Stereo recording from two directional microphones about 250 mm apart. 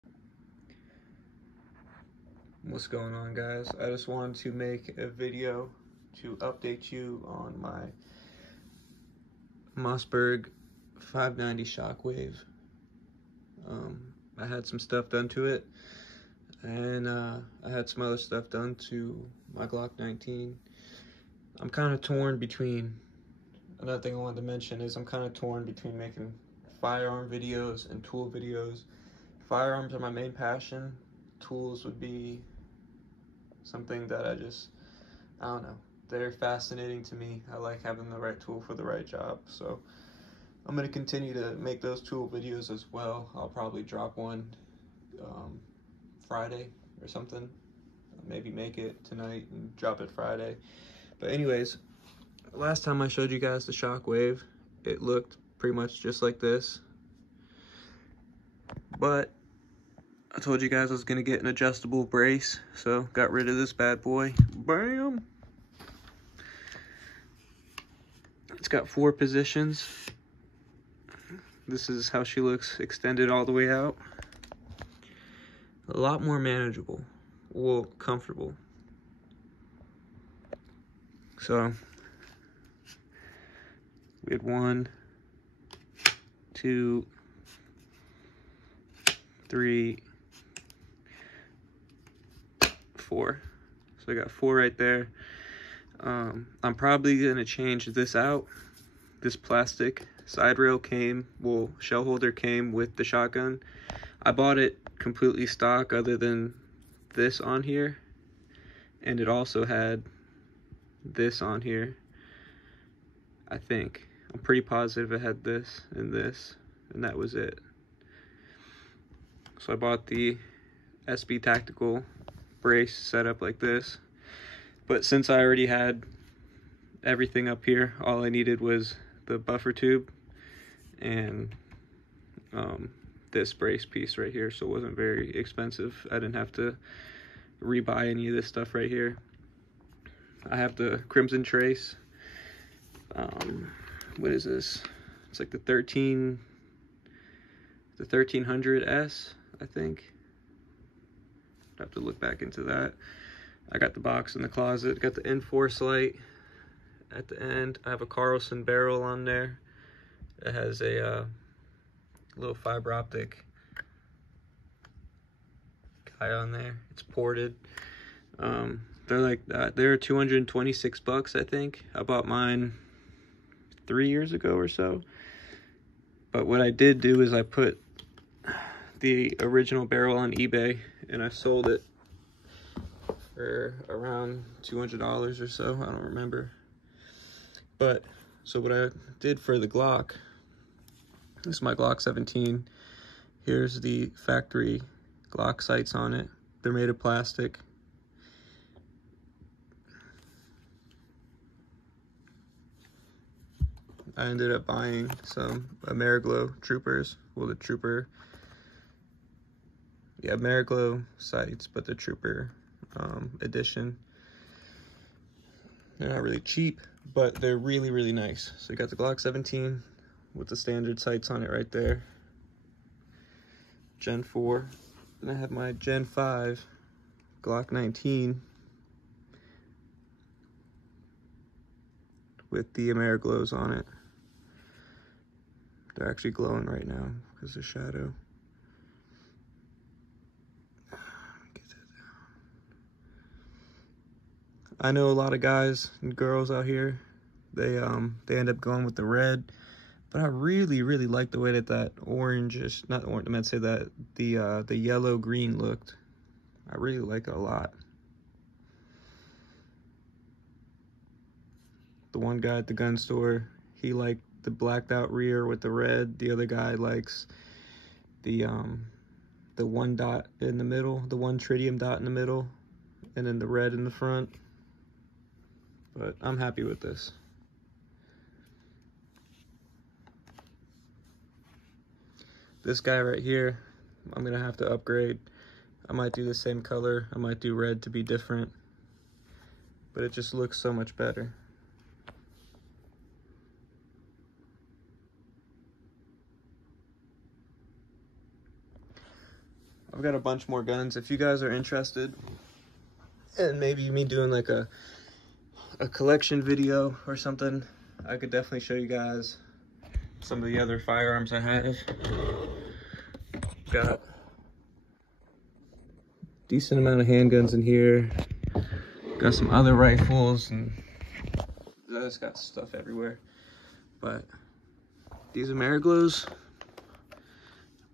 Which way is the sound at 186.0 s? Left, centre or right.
Right.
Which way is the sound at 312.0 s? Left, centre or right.
Centre.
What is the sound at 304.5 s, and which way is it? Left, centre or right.
Speech, centre.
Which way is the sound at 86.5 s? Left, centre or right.
Centre.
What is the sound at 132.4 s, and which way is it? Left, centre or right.
Speech, right.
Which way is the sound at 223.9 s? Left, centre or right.
Centre.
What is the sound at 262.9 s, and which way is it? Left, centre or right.
Speech, centre.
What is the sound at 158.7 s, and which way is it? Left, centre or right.
Speech, right.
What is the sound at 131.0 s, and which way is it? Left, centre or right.
Speech, right.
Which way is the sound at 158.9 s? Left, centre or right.
Centre.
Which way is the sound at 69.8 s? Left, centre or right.
Centre.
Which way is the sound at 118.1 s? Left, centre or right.
Centre.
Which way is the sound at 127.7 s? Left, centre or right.
Right.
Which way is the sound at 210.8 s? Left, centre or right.
Centre.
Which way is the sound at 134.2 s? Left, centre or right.
Centre.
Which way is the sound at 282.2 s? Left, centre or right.
Centre.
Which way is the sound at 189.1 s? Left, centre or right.
Right.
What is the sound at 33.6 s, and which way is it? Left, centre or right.
Speech, centre.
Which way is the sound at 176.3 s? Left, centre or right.
Centre.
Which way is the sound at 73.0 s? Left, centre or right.
Right.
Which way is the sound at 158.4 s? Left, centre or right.
Centre.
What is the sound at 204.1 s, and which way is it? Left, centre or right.
Speech, centre.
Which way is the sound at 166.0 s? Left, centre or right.
Centre.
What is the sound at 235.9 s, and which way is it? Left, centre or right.
Speech, centre.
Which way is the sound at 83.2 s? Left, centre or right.
Centre.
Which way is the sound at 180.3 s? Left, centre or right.
Centre.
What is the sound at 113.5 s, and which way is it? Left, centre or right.
Speech, centre.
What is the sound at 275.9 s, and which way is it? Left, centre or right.
Speech, centre.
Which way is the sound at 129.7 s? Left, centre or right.
Centre.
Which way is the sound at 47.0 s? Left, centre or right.
Centre.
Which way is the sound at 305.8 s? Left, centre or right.
Centre.